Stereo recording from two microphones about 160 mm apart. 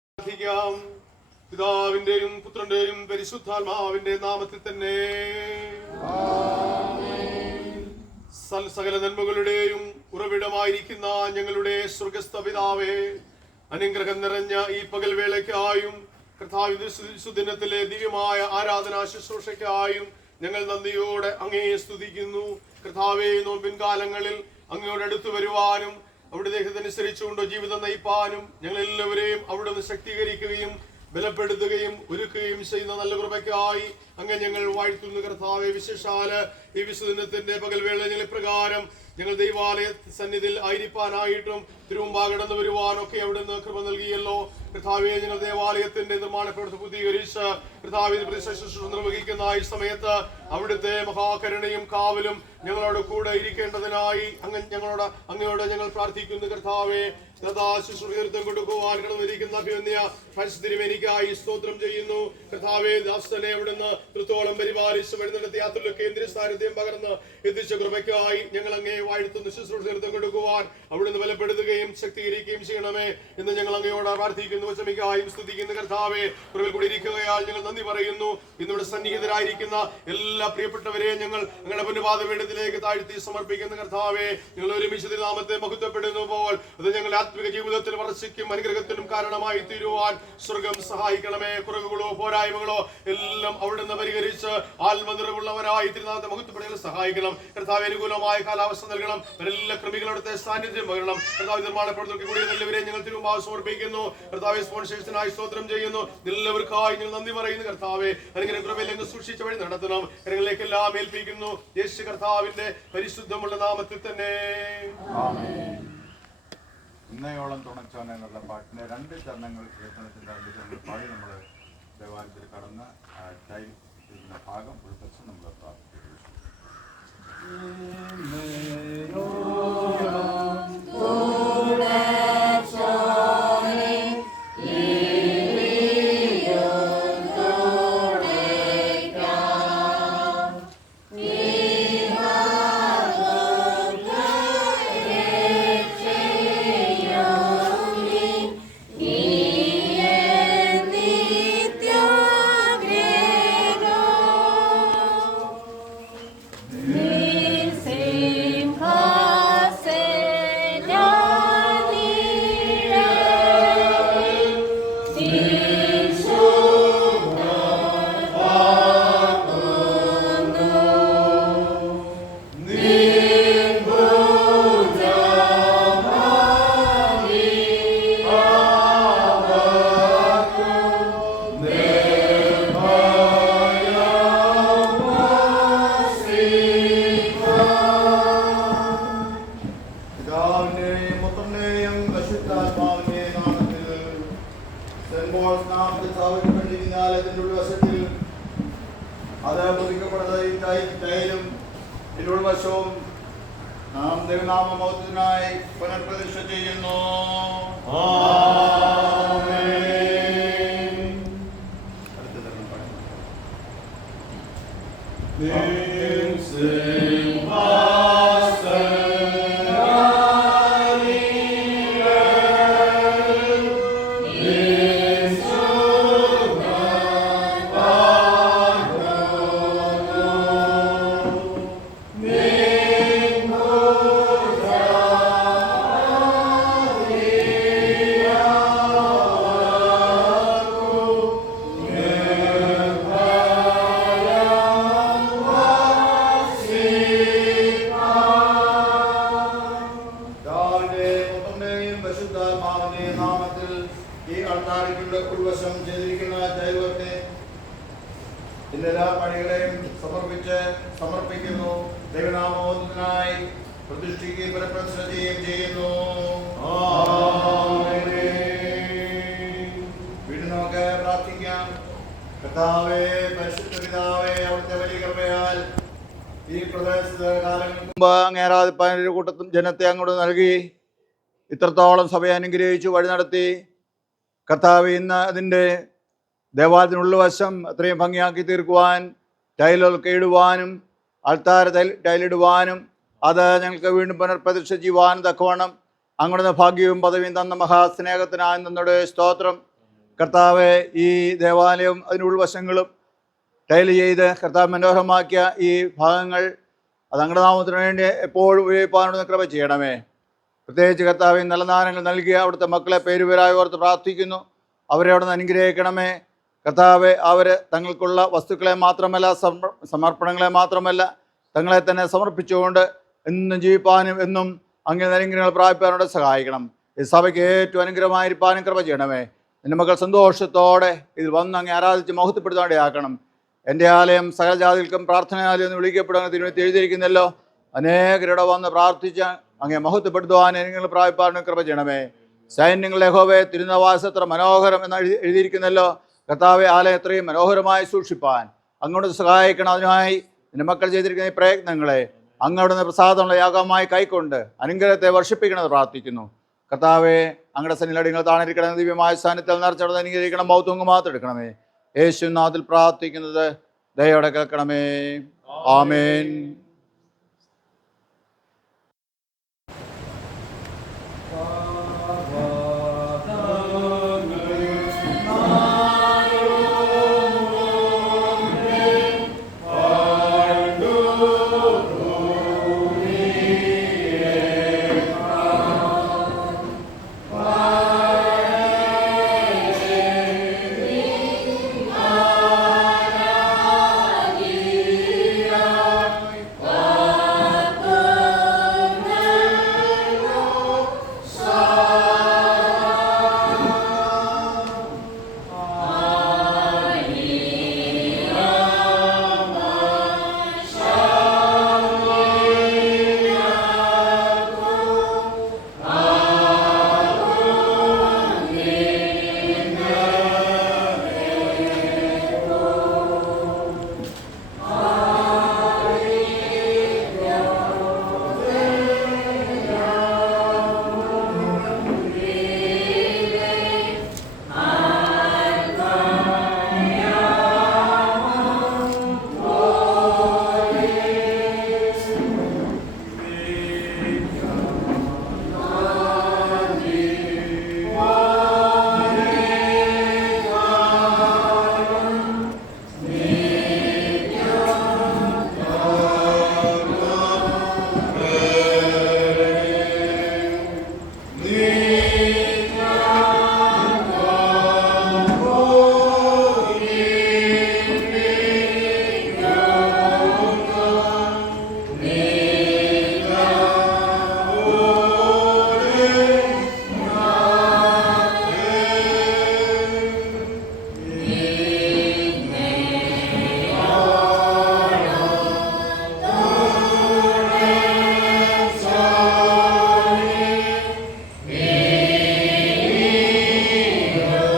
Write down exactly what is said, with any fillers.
പിതാവിന്റെയും പുത്രന്റെയും പരിശുദ്ധാത്മാവിന്റെ നാമത്തിൽ തന്നെ. സകല നന്മകളുടെയും ഉറവിടമായിരിക്കുന്ന ഞങ്ങളുടെ സ്വർഗസ്ഥ പിതാവേ, അനുഗ്രഹം നിറഞ്ഞ ഈ പകൽ വേളയ്ക്കായും കർത്താവിന്റെ സുദിനത്തിലെ ദിവ്യമായ ആരാധനാ ശുശ്രൂഷയ്ക്കായും ഞങ്ങൾ നന്ദിയോടെ അങ്ങയെ സ്തുതിക്കുന്നു. കർത്താവേ, നോമ്പിൻ കാലങ്ങളിൽ അങ്ങയോട് അടുത്തു വരുവാനും അവിടുത്തെ ദേഹത്തനുസരിച്ചുകൊണ്ട് ജീവിതം നയിപ്പാനും ഞങ്ങളെല്ലാവരെയും അവിടുന്ന് ശക്തീകരിക്കുകയും ബലപ്പെടുത്തുകയും ഒരുക്കുകയും ചെയ്യുന്ന നല്ല കൃപയ്ക്കായി അങ്ങ് ഞങ്ങൾ വാഴ്ത്തുന്നു. കർത്താവേ, വിശേഷാല് ഈ വിശുദിനത്തിന്റെ പകൽവേള ഞങ്ങൾ പ്രകാരം ഞങ്ങൾ ദൈവാലയ സന്നിധിയിൽ ആയിരിക്കാനായിട്ടും തിരുമുമ്പാ കടന്നു വരുവാനൊക്കെ അവിടുന്ന് കൃപ നൽകിയല്ലോ. കർത്താവേ, ഞങ്ങൾ ദേവാലയത്തിന്റെ നിർമ്മാണ പ്രവർത്തി പൂർത്തീകരിച്ച് കർത്താവിന്റെ പ്രതിഷ്ഠ ശുശ്രൂഷ നിർവഹിക്കുന്ന ഈ സമയത്ത് അവിടുത്തെ മഹാകരുണയും കാവലും ഞങ്ങളോട് കൂടെ ഇരിക്കേണ്ടതിനായി അങ്ങ് ഞങ്ങളോട് അങ്ങയോട് ഞങ്ങൾ പ്രാർത്ഥിക്കുന്നു. കർത്താവേ, ശുശ്രൂഷ കൊടുക്കുവാൻ കടന്നിരിക്കുന്ന അഭിമന്യ പരിശുദ്ധരിക്കായി സ്തോത്രം ചെയ്യുന്നു. കർത്താവേ, ദാസനെ അവിടുന്ന് തൃത്തോളം പരിപാലിച്ച് വഴിനടത്തി യാത്രയിലെ കേന്ദ്ര സാന്നിധ്യം പകർന്ന് എത്തിച്ച കൃപയ്ക്കായി ഞങ്ങൾ അങ്ങേ വാഴ്ത്തുന്നു. ശുശ്രൂഷ കൊടുക്കുവാൻ അവിടുന്ന് ബലപ്പെടുത്തുകയും ശക്തീകരിക്കുകയും ചെയ്യണമേ എന്ന് ഞങ്ങൾ അങ്ങയോട് പ്രാർത്ഥിക്കുന്നു. വചമിക്കായും സ്തുതിക്കുന്നു. കർത്താവേ, കൃപയിൽ കൂടി ഇരിക്കുകയാൽ ഞങ്ങൾ നന്ദി പറയുന്നു. ഇന്നിവിടെ സന്നിഹിതരായിരിക്കുന്ന എല്ലാ പ്രിയപ്പെട്ടവരെയും ഞങ്ങൾ ഞങ്ങളുടെ പുണ്യപാദപീഠത്തിലേക്ക് താഴ്ത്തി സമർപ്പിക്കുന്ന കർത്താവേ, ഞങ്ങൾ ഒരുമിച്ച് നാമത്തെ മഹത്വപ്പെടുന്നു പോൽ അത് ഞങ്ങളുടെ ആത്മിക ജീവിതത്തിൽ വളർച്ചയ്ക്കും അനുഗ്രഹത്തിനും കാരണമായി തീരുവാൻ സ്വർഗം സഹായിക്കണമേ. കുറവുകളോ പോരായ്മകളോ എല്ലാം അവിടുന്ന് പരിഹരിച്ച് ആത്മനിറവുള്ളവരായി തിരുനാമത്തെ മഹത്വപ്പെടുത്താൻ സഹായിക്കണം. കർത്താവ് അനുകൂലമായ കാലാവസ്ഥ നൽകണം. എല്ലാ കൃമികളുടെ സാന്നിധ്യം പകരണം. കർത്താവ് നിർമ്മാണ പ്രവർത്തനത്തിൽ കൂടി എല്ലാവരെയും ഞങ്ങൾ തിരുമുമ്പാകെ സമർപ്പിക്കുന്നു. കർത്താവ് സ്പോൺസേഴ്സിനായി സ്തോത്രം ചെയ്യുന്നു. എല്ലാവർക്കായി ഞങ്ങൾ നന്ദി പറയുന്നു. കർത്താവെ, അങ്ങനെ കൃപയിലെങ്ങ് സൂക്ഷിച്ച വഴി നടത്തണം. കരങ്ങളിലേക്ക് എല്ലാം ഏൽപ്പിക്കുന്നു. യേശു കർത്താവിന്റെ പരിശുദ്ധമുള്ള നാമത്തിൽ തന്നെ. ഇന്നയോളം തുണച്ചോൻ എന്നുള്ള പാട്ടിന്റെ രണ്ട് ചരണങ്ങൾ കീർത്തനത്തിന്റെ രണ്ട് ചരണങ്ങൾ പാടി നമ്മൾ ദേവാലയത്തിൽ കടന്ന് ചെയ്യുന്ന ഭാഗം ഉൾപ്പെച്ച് നമ്മൾ പ്രാർത്ഥിക്കുന്നു. ഇന്നെല്ലാ പണികളെയും സമർപ്പിച്ച് സമർപ്പിക്കുന്നു. ദൈവനാമോദനായി പ്രതിഷ്ഠിക്കുകയും പുനഃപ്രതിഷ്ഠിക്കുകയും ചെയ്യുന്നു. വീണ്ടും നമുക്ക് പ്രാർത്ഥിക്കാം. കർത്താവേ, പരിശുദ്ധ പിതാവേ, അവിടുത്തെ വലിയ കൃപയാൽ ഈ പ്രദേശത്ത് കാലങ്ങൾക്ക് മുമ്പ് അങ്ങേ ആരാധിപ്പാൻ ഒരു കൂട്ടത്തും ജനത്തെ അങ്ങോട്ട് നൽകി ഇത്രത്തോളം സഭയെ അനുഗ്രഹിച്ചു വഴി നടത്തി. കർത്താവ് ഇന്ന് അതിൻ്റെ ദേവാലയത്തിനുള്ള വശം അത്രയും ഭംഗിയാക്കി തീർക്കുവാൻ, ടൈലൊക്കെ ഇടുവാനും ആൾത്താര ടൈലിടുവാനും അത് ഞങ്ങൾക്ക് വീണ്ടും പുനർപ്രതിഷ്ഠ ചെയ്യുവാനും തക്കവണ്ണം അങ്ങോട്ട് ഭാഗ്യവും പദവിയും തന്ന മഹാസ്നേഹത്തിനായി നിന്നോട് സ്തോത്രം. കർത്താവ്, ഈ ദേവാലയവും അതിൻ്റെ ഉൾവശങ്ങളും ടൈൽ ചെയ്ത് കർത്താവ് മനോഹരമാക്കിയ ഈ ഭാഗങ്ങൾ അത് അങ്ങയുടെ നാമത്തിന് വേണ്ടി എപ്പോഴും ഉപയോഗിക്കാനുള്ള കൃപ ചെയ്യണമേ. പ്രത്യേകിച്ച് കർത്താവ് നല്ല ദാനങ്ങൾ നൽകിയ അവിടുത്തെ മക്കളെ പേരുപേരായി ഓർത്ത് പ്രാർത്ഥിക്കുന്നു. അവരെ അവിടെ നിന്ന് അനുഗ്രഹിക്കണമേ. കർത്താവ്, അവർ തങ്ങൾക്കുള്ള വസ്തുക്കളെ മാത്രമല്ല, സമർപ്പണങ്ങളെ മാത്രമല്ല, തങ്ങളെ തന്നെ സമർപ്പിച്ചുകൊണ്ട് എന്നും ജീവിപ്പാനും എന്നും അങ്ങനെ അനുഗ്രഹങ്ങൾ പ്രാപിപ്പാനോട് സഹായിക്കണം. ഈ സഭയ്ക്ക് ഏറ്റവും അനുഗ്രഹമായിരിക്കാനും കൃപ ചെയ്യണമേ. എൻ്റെ മക്കൾ സന്തോഷത്തോടെ ഇതിൽ വന്ന് അങ്ങ് ആരാധിച്ച് മഹത്വപ്പെടുത്താണ്ടാക്കണം. എൻ്റെ ആലയം സകല ജാതികൾക്കും പ്രാർത്ഥനാലയം എന്ന് വിളിക്കപ്പെടുന്ന തിരുവനന്തപുരത്ത് എഴുതിയിരിക്കുന്നല്ലോ. അനേകരുടെ വന്ന് പ്രാർത്ഥിച്ച് അങ്ങേ മഹത്വപ്പെടുത്തുവാൻ നിങ്ങൾ പ്രാപിപ്പാനും കൃപ ചെയ്യണമേ. സൈന്യങ്ങളുടെ യഹോവേ, തിരുനിവാസം എത്ര മനോഹരം എന്ന് എഴുതി എഴുതിയിരിക്കുന്നല്ലോ. കർത്താവെ, ആലയം എത്രയും മനോഹരമായി സൂക്ഷിപ്പാൻ അങ്ങോട്ട് സഹായിക്കണം. അതിനായി എൻ്റെ മക്കൾ ചെയ്തിരിക്കുന്ന ഈ പ്രയത്നങ്ങളെ അങ്ങോട്ട് പ്രസാദമുള്ള യാഗമായി കൈക്കൊണ്ട് അനുഗ്രഹത്തെ വർഷിപ്പിക്കണമെന്ന് പ്രാർത്ഥിക്കുന്നു. കർത്താവെ, അങ്ങയുടെ സന്നിധിയിൽ താണിരിക്കണം. ദിവ്യമായ സ്ഥാനത്തിൽ നിറച്ചവിടെ അനുഗ്രഹിക്കണം. മൗത്വങ്ങ് മാത്രം എടുക്കണമേ. യേശുനാഥിൽ പ്രാർത്ഥിക്കുന്നത് ദയോടെ കേൾക്കണമേ. ആമേൻ.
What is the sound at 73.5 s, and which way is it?
A man's voice, 30° left (ahead or behind).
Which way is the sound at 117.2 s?
Centre (ahead or behind).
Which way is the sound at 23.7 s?
Centre (ahead or behind).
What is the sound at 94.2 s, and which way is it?
A man's voice, centre (ahead or behind).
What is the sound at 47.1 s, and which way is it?
A man's voice, 10° right (ahead or behind).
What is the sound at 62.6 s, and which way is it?
A man's voice, 75° left (ahead or behind).